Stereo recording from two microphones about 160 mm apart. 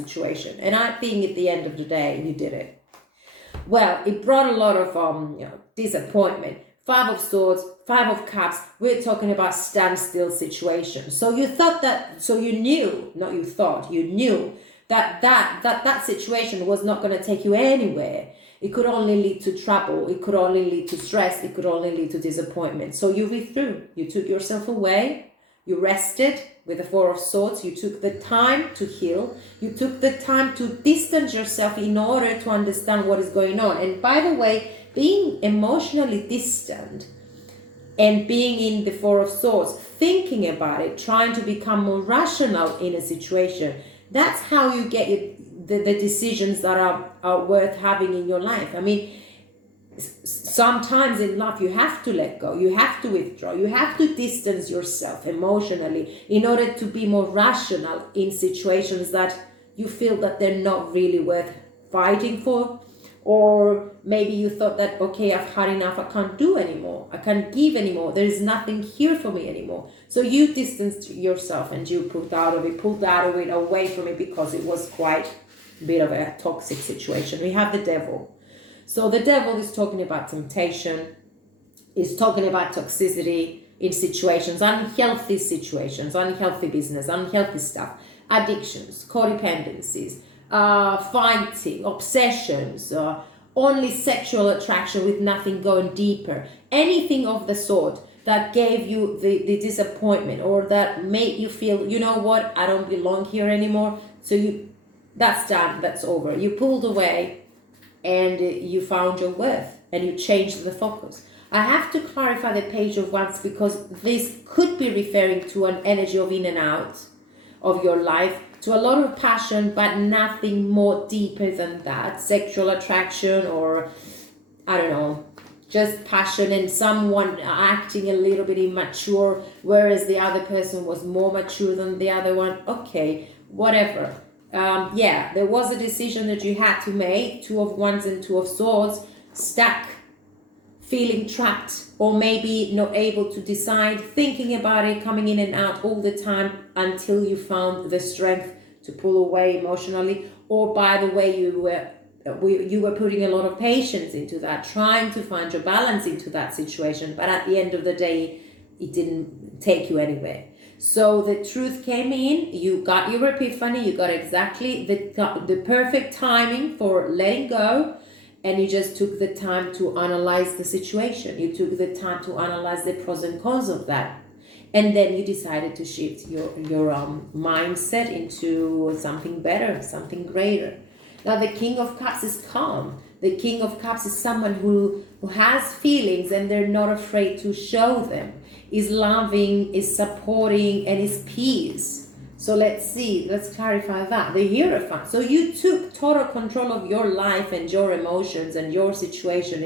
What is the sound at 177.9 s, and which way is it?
Speech, 40° right (ahead or behind).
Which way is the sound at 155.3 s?
35° right (ahead or behind).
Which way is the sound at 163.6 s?
35° right (ahead or behind).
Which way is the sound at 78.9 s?
35° right (ahead or behind).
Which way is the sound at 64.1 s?
35° right (ahead or behind).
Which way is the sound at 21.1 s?
35° right (ahead or behind).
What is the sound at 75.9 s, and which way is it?
A woman's voice, 40° right (ahead or behind).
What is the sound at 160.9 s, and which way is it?
Speech, 35° right (ahead or behind).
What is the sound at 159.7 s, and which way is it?
Speech, 40° right (ahead or behind).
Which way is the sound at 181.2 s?
35° right (ahead or behind).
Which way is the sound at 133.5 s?
40° right (ahead or behind).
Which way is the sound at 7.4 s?
40° right (ahead or behind).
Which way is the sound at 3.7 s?
40° right (ahead or behind).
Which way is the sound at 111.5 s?
35° right (ahead or behind).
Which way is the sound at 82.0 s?
35° right (ahead or behind).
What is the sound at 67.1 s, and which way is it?
A woman's voice, 40° right (ahead or behind).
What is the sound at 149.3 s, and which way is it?
A woman's voice, 40° right (ahead or behind).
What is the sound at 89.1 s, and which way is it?
A woman's voice, 40° right (ahead or behind).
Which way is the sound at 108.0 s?
40° right (ahead or behind).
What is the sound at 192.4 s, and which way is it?
Speech, 35° right (ahead or behind).